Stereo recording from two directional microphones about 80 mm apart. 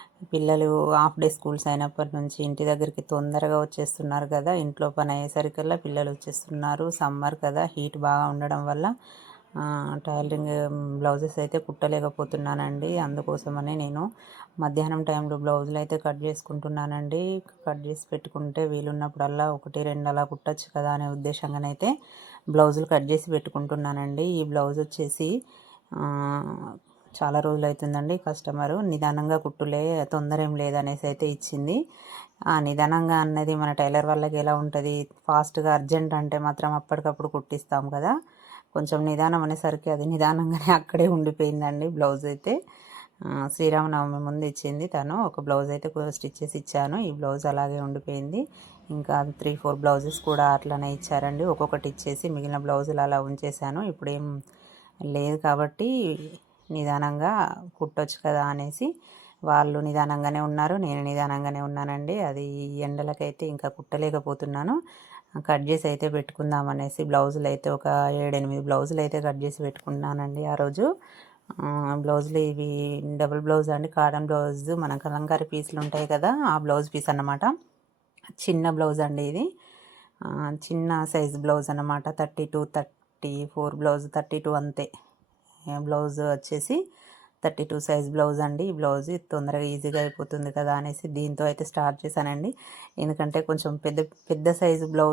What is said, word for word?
పిల్లలు half day schools అయినప్పటి నుంచి ఇంటి దగ్గరికి తొందరగా వచ్చేస్తున్నారు కదా. ఇంట్లో పని అయ్యేసరికల్లా పిల్లలు వచ్చేస్తున్నారు. సమ్మర్ కదా, హీట్ బాగా ఉండడం వల్ల టైలరింగ్ బ్లౌజెస్ అయితే కుట్టలేకపోతున్నానండి. అందుకోసమనే నేను మధ్యాహ్నం టైంలో బ్లౌజులు అయితే కట్ చేసుకుంటున్నానండి. కట్ చేసి పెట్టుకుంటే వీలున్నప్పుడల్లా ఒకటి రెండు అలా కుట్టచ్చు కదా అనే ఉద్దేశంగానైతే బ్లౌజులు కట్ చేసి పెట్టుకుంటున్నానండి. ఈ బ్లౌజ్ వచ్చేసి చాలా రోజులు అవుతుందండి. కస్టమరు నిదానంగా కుట్టులే, తొందర ఏం లేదనేసి అయితే ఇచ్చింది. ఆ నిదానంగా అన్నది మన టైలర్ వాళ్ళకి ఎలా ఉంటుంది, ఫాస్ట్గా అర్జెంట్ అంటే మాత్రం అప్పటికప్పుడు కుట్టిస్తాం కదా. కొంచెం నిదానం అనేసరికి అది నిదానంగానే అక్కడే ఉండిపోయిందండి. బ్లౌజ్ అయితే శ్రీరామనవమి ముందు ఇచ్చింది తను. ఒక బ్లౌజ్ అయితే స్టిచ్ చేసి ఇచ్చాను. ఈ బ్లౌజ్ అలాగే ఉండిపోయింది. ఇంకా త్రీ ఫోర్ బ్లౌజెస్ కూడా అట్లానే ఇచ్చారండి. ఒక్కొక్కటి ఇచ్చేసి మిగిలిన బ్లౌజులు అలా ఉంచేసాను. ఇప్పుడు ఏం లేదు కాబట్టి నిదానంగా కుట్టొచ్చు కదా అనేసి వాళ్ళు నిదానంగానే ఉన్నారు, నేను నిదానంగానే ఉన్నానండి. అది ఎండలకైతే ఇంకా కుట్టలేకపోతున్నాను. కట్ చేసి అయితే పెట్టుకుందాం అనేసి బ్లౌజులు అయితే ఒక ఏడెనిమిది బ్లౌజులు అయితే కట్ చేసి పెట్టుకున్నానండి ఆ రోజు. బ్లౌజులు ఇవి డబుల్ బ్లౌజ్ అండి, కాటన్ బ్లౌజ్, మన కలంకారీ పీసులు ఉంటాయి కదా ఆ బ్లౌజ్ పీస్ అన్నమాట. చిన్న బ్లౌజ్ అండి ఇది, చిన్న సైజ్ బ్లౌజ్ అన్నమాట. Thirty two thirty four blouse, thirty two అంతే. బ్లౌజ్ వచ్చేసి థర్టీ టూ సైజ్ బ్లౌజ్ అండి. ఈ బ్లౌజ్ తొందరగా ఈజీగా అయిపోతుంది కదా అనేసి దీంతో అయితే స్టార్ట్ చేశానండి. ఎందుకంటే కొంచెం పెద్ద పెద్ద సైజు బ్లౌజ్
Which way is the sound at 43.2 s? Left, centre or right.
Right.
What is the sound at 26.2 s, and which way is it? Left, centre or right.
A woman's voice, right.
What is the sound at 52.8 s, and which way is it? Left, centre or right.
Speech, right.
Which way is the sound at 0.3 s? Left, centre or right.
Right.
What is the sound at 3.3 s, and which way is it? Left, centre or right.
A woman's voice, right.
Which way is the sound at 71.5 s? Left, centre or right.
Centre.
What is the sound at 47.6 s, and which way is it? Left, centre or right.
Speech, right.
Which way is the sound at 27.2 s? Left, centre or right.
Right.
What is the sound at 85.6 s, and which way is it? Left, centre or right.
A woman's voice, right.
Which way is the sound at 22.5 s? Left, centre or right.
Right.